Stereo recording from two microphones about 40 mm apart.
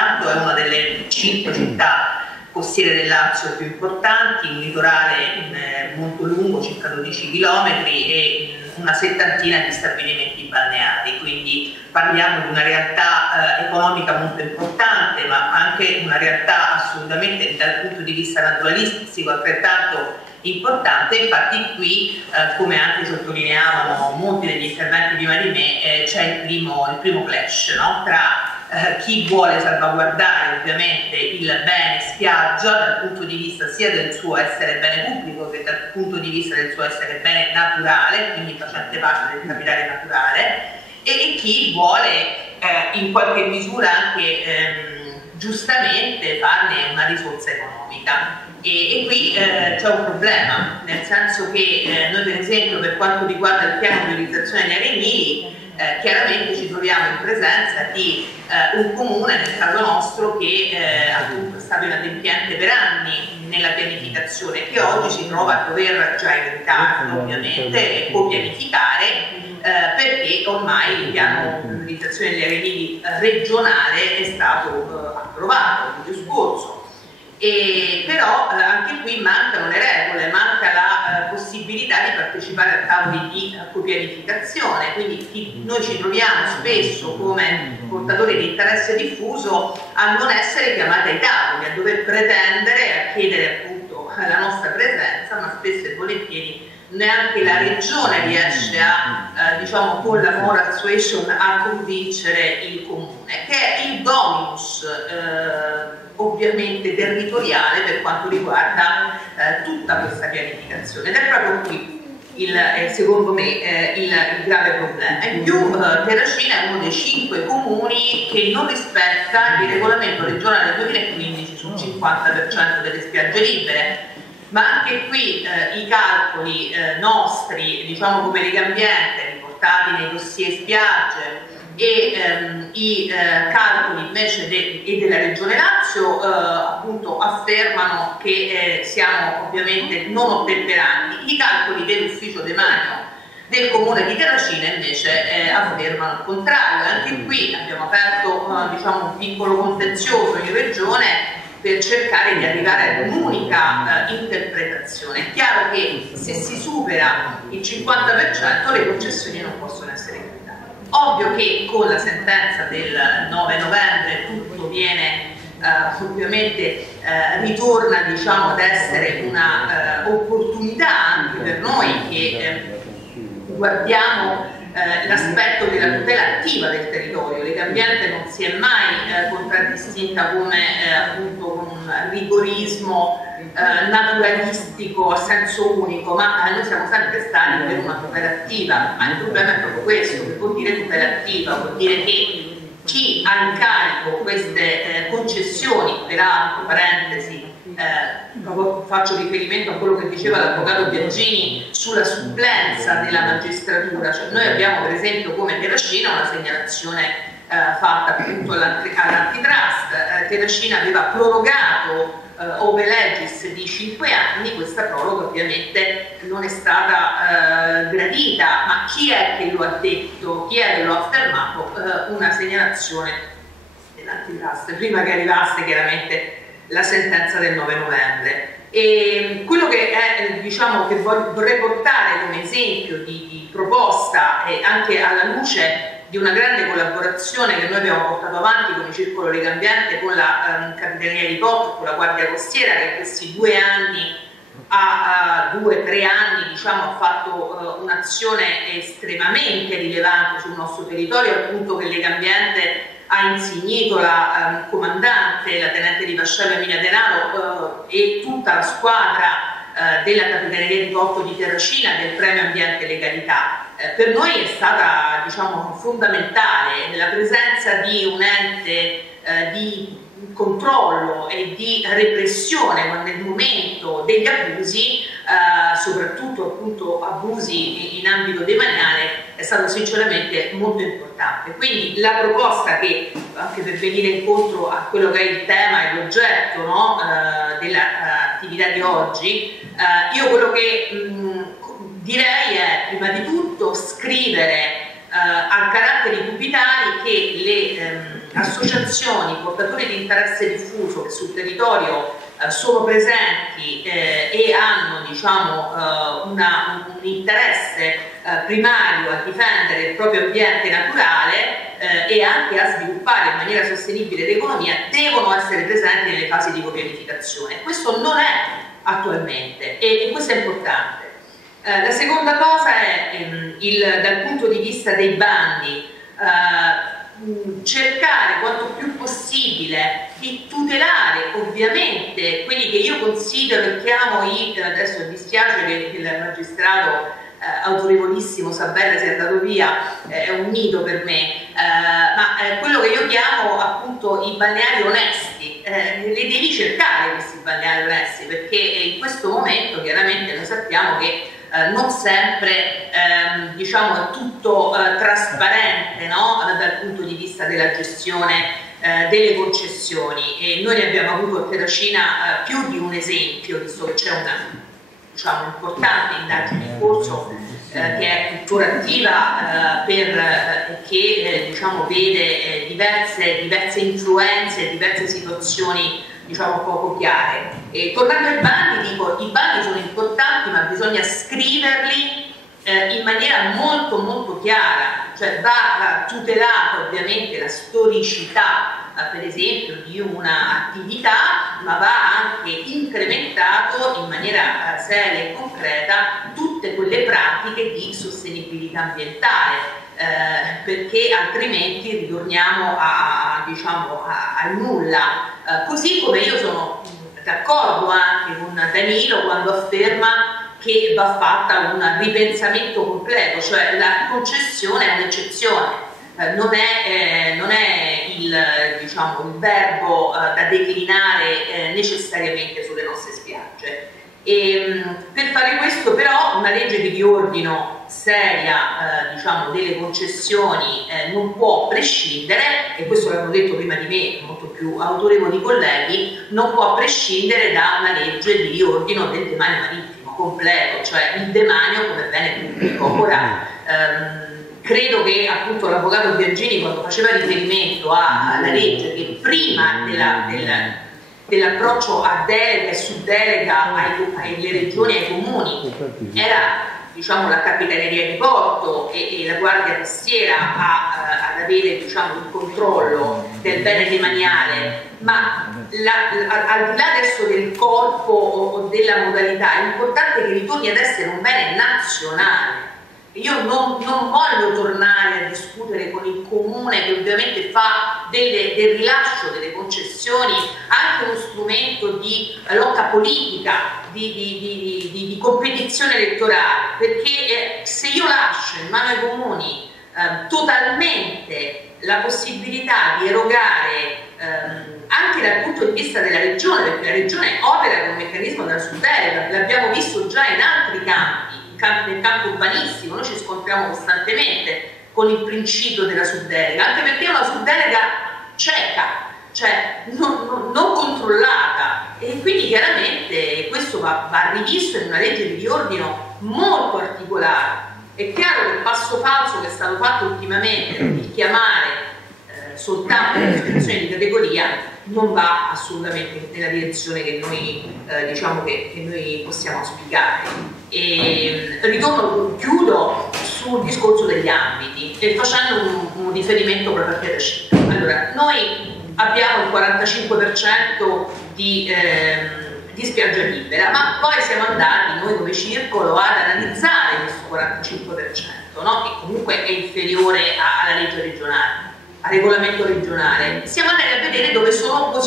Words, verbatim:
Taranto è una delle cinque città costiere del Lazio più importanti, un litorale molto lungo, circa dodici chilometri, e una settantina di stabilimenti balneari, quindi parliamo di una realtà eh, economica molto importante, ma anche una realtà assolutamente dal punto di vista naturalistico altrettanto importante. Infatti qui, eh, come anche sottolineavano molti degli interventi prima di me, eh, c'è il primo, il primo clash, no? Tra eh, chi vuole salvaguardare ovviamente il bene spiaggia dal punto di vista sia del suo essere bene pubblico che dal punto di vista del suo essere bene naturale, quindi facente parte del capitale naturale, e, e chi vuole eh, in qualche misura anche ehm, giustamente farne una risorsa economica. E, e qui eh, c'è un problema, nel senso che eh, noi per esempio per quanto riguarda il piano di utilizzazione degli arenili eh, chiaramente ci troviamo in presenza di eh, un comune, nel caso nostro, che eh, appunto è stato inadempiente per anni nella pianificazione, che oggi si trova a dover, già in ritardo ovviamente, e può pianificare eh, perché ormai il piano di utilizzazione degli arenili regionale è stato eh, approvato l'anno scorso. E però eh, anche qui mancano le regole, manca la eh, possibilità di partecipare a tavoli di eh, copianificazione, quindi chi, noi ci troviamo spesso come portatori di interesse diffuso a non essere chiamati ai tavoli, a dover pretendere, a chiedere appunto la nostra presenza, ma spesso e volentieri neanche la regione riesce a, eh, diciamo, con la moral suasion a convincere il comune, che è il dominus eh, ovviamente territoriale per quanto riguarda eh, tutta questa pianificazione, ed è proprio qui il, eh, secondo me eh, il, il grave problema. In più eh, Terracina è uno dei cinque comuni che non rispetta il regolamento regionale del duemilaquindici sul cinquanta per cento delle spiagge libere, ma anche qui eh, i calcoli eh, nostri, diciamo come Lega Ambiente, riportati nei dossier spiagge, e ehm, i eh, calcoli invece de e della Regione Lazio eh, appunto affermano che eh, siamo ovviamente non ottemperanti. I calcoli dell'ufficio demanio del comune di Terracina invece eh, affermano il contrario. Anche qui abbiamo aperto eh, diciamo un piccolo contenzioso in regione per cercare di arrivare ad un'unica eh, interpretazione. È chiaro che se si supera il cinquanta per cento le concessioni non possono essere evitate. Ovvio che con la sentenza del nove novembre tutto viene eh, ovviamente eh, ritorna diciamo ad essere una eh, opportunità anche per noi che eh, guardiamo eh, l'aspetto della tutela attiva del territorio. Lega Ambiente non si è mai eh, contraddistinta come eh, appunto con un rigorismo eh, naturalistico a senso unico, ma eh, noi siamo sempre stati per una tutela attiva. Ma il problema è proprio questo, che vuol dire tutela attiva, vuol dire che chi ha in carico queste eh, concessioni, peraltro, parentesi, Eh, faccio riferimento a quello che diceva l'avvocato Biagini sulla supplenza della magistratura, cioè noi abbiamo per esempio come Terracina una segnalazione eh, fatta appunto all'antitrust. eh, Terracina aveva prorogato eh, ove legis di cinque anni, questa proroga ovviamente non è stata eh, gradita, ma chi è che lo ha detto, chi è che lo ha affermato? Eh, una segnalazione dell'antitrust prima che arrivasse chiaramente la sentenza del nove novembre. E quello che, è, diciamo, che vorrei portare come esempio di, di proposta, e anche alla luce di una grande collaborazione che noi abbiamo portato avanti come Circolo Lega Ambiente con la um, Capitaneria di Porto, con la Guardia Costiera, che in questi due anni a, a due o tre anni diciamo, ha fatto uh, un'azione estremamente rilevante sul nostro territorio, al punto che Lega Ambiente ha insignito la um, comandante, la tenente di vascello Emilia Denaro uh, e tutta la squadra uh, della Capitaneria di Porto di Terracina del premio Ambiente e Legalità. Uh, per noi è stata diciamo, fondamentale nella presenza di un ente uh, di controllo e di repressione nel momento degli abusi, uh, soprattutto appunto abusi in ambito demaniale, è stato sinceramente molto importante. Quindi la proposta che, anche per venire incontro a quello che è il tema e l'oggetto no, uh, dell'attività uh, di oggi, uh, io quello che mh, direi è prima di tutto scrivere Uh, a caratteri cubitali che le um, associazioni portatori di interesse diffuso che sul territorio uh, sono presenti eh, e hanno diciamo, uh, una, un interesse uh, primario a difendere il proprio ambiente naturale uh, e anche a sviluppare in maniera sostenibile l'economia, devono essere presenti nelle fasi di copianificazione. Questo non è attualmente e, e questo è importante. Uh, la seconda cosa è ehm, il, dal punto di vista dei bandi uh, cercare quanto più possibile di tutelare ovviamente quelli che io considero e chiamo i, adesso mi dispiace che il magistrato eh, autorevolissimo Sabella sia andato via, eh, è un mito per me, eh, ma eh, quello che io chiamo appunto i balneari onesti, eh, le devi cercare questi balneari onesti, perché in questo momento chiaramente noi sappiamo che Uh, non sempre um, diciamo, è tutto uh, trasparente, no? uh, dal punto di vista della gestione uh, delle concessioni, e noi ne abbiamo avuto a Terracina uh, più di un esempio, visto che c'è una diciamo, importante indagine in corso uh, che è tuttora attiva uh, per, uh, che uh, diciamo, vede uh, diverse, diverse influenze e diverse situazioni diciamo poco chiare. E tornando ai bandi, dico, i bandi sono importanti, ma bisogna scriverli eh, in maniera molto molto chiara, cioè va tutelata ovviamente la storicità eh, per esempio di un'attività, ma va anche incrementato in maniera eh, seria e concreta tutte quelle pratiche di sostenibilità ambientale. Eh, perché altrimenti ritorniamo a, diciamo, a, a nulla, eh, così come io sono d'accordo anche con Danilo quando afferma che va fatta un ripensamento completo, cioè la concessione è un'eccezione, eh, non è, eh, non è il, diciamo, il verbo eh, da declinare eh, necessariamente sulle nostre spiagge. E, per fare questo però una legge di riordino seria eh, diciamo, delle concessioni eh, non può prescindere, e questo l'hanno detto prima di me molto più autorevoli colleghi, non può prescindere da una legge di riordino del demanio marittimo completo, cioè il demanio come bene pubblico. Ora ehm, credo che appunto l'avvocato Biagini, quando faceva riferimento alla legge che prima della, della dell'approccio a delega e su delega alle regioni e ai comuni era diciamo, la Capitaneria di Porto e, e la Guardia Costiera a, ad avere diciamo, il controllo del bene demaniale, ma la, la, al di là adesso del corpo o della modalità è importante che ritorni ad essere un bene nazionale. Io non, non voglio tornare a discutere con il comune che ovviamente fa delle, del rilascio delle concessioni anche uno strumento di lotta politica, di, di, di, di, di competizione elettorale, perché eh, se io lascio in mano ai comuni eh, totalmente la possibilità di erogare ehm, anche dal punto di vista della regione, perché la regione opera con un meccanismo della suddelega, l'abbiamo visto già in altri campi, nel campo urbanistico, noi ci scontriamo costantemente con il principio della suddelega, anche perché è una suddelega cieca, cioè non, non, non controllata, e quindi chiaramente questo va, va rivisto in una legge di riordino molto articolata. È chiaro che il passo falso che è stato fatto ultimamente di chiamare eh, soltanto le ispezioni di categoria non va assolutamente nella direzione che noi, eh, diciamo che, che noi possiamo auspicare. E ritorno, chiudo sul discorso degli ambiti e facendo un, un riferimento proprio a Terracina. Allora, noi abbiamo il quarantacinque per cento di, eh, di spiaggia libera, ma poi siamo andati noi come circolo ad analizzare questo quarantacinque per cento, no? Che comunque è inferiore a, alla legge regionale, al regolamento regionale. Siamo andati a vedere dove sono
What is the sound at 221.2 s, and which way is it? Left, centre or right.
A man's voice, centre.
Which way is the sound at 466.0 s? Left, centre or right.
Centre.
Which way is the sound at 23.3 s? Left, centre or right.
Left.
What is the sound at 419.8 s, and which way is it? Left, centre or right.
Speech, centre.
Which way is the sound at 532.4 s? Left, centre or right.
Left.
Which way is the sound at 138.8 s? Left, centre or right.
Left.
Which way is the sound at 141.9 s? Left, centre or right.
Centre.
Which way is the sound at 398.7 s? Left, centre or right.
Centre.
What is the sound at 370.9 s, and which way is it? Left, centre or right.
A woman's voice, centre.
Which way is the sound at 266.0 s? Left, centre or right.
Left.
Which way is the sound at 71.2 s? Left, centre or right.
Centre.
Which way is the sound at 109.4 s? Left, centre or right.
Left.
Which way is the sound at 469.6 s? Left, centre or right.
Centre.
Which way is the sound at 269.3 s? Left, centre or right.
Centre.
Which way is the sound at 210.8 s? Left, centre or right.
Centre.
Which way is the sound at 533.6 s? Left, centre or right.
Centre.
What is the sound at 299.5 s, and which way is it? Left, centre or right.
Speech, centre.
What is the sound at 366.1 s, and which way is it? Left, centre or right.
Speech, centre.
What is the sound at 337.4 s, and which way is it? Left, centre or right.
A woman's voice, centre.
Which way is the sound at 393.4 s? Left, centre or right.
Centre.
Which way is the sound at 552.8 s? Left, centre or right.
Centre.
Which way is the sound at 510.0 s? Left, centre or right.
Left.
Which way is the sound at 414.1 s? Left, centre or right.
Centre.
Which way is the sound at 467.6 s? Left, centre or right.
Centre.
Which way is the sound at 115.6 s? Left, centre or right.
Left.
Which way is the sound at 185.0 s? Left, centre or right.
Centre.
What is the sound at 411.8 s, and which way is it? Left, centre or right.
Speech, centre.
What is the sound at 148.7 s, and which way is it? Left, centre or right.
A man's voice, left.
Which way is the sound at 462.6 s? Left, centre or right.
Centre.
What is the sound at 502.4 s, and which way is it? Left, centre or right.
A man's voice, centre.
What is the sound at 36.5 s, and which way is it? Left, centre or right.
A man's voice, centre.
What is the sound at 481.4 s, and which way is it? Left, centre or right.
A woman's voice, left.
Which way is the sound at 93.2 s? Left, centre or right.
Centre.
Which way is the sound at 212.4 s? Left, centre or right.
Left.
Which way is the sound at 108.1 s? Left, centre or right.
Centre.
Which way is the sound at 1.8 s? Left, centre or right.
Left.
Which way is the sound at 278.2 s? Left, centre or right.
Centre.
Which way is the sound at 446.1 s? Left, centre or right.
Centre.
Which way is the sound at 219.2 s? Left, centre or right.
Centre.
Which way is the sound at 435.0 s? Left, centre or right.
Centre.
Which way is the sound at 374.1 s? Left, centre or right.
Centre.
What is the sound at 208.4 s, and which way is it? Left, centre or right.
A man's voice, centre.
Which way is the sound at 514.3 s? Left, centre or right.
Centre.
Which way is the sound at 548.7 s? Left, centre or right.
Left.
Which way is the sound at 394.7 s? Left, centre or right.
Centre.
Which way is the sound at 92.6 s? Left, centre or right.
Centre.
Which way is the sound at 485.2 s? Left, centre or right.
Left.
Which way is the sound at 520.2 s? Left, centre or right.
Left.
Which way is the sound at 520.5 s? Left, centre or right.
Centre.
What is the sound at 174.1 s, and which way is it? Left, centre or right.
A woman's voice, centre.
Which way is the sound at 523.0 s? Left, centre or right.
Centre.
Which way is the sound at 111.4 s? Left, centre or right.
Centre.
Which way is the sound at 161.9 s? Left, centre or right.
Centre.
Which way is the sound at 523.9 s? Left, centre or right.
Centre.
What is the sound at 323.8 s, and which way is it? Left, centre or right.
A woman's voice, centre.